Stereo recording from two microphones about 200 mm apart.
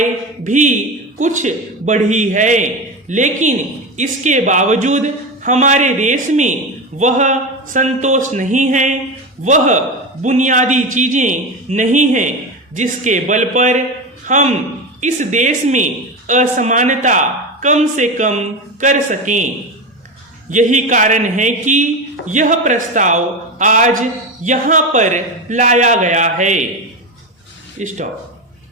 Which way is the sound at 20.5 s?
40° right (ahead or behind).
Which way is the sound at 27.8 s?
35° right (ahead or behind).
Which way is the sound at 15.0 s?
35° right (ahead or behind).